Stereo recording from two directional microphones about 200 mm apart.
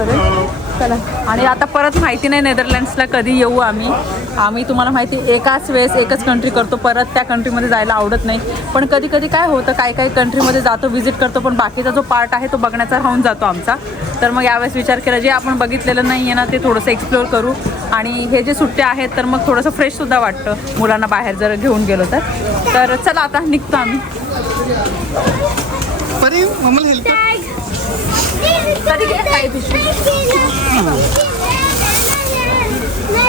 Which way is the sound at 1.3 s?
5° right (ahead or behind).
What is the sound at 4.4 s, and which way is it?
A woman's voice, 25° right (ahead or behind).